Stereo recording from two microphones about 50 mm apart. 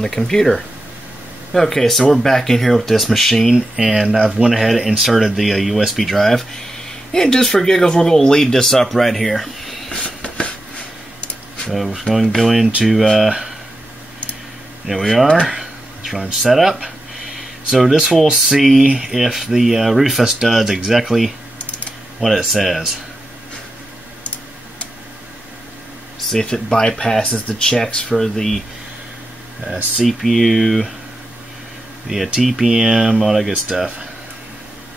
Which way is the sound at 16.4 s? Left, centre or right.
Centre.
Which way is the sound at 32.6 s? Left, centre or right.
Centre.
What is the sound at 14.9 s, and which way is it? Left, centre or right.
Speech, centre.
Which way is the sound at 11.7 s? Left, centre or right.
Centre.